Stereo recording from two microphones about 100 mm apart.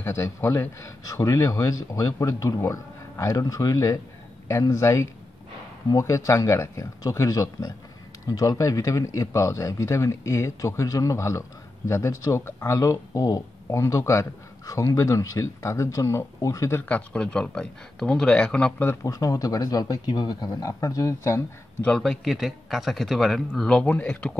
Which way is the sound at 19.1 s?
35° left (ahead or behind).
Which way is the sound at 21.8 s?
5° left (ahead or behind).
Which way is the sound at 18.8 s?
25° left (ahead or behind).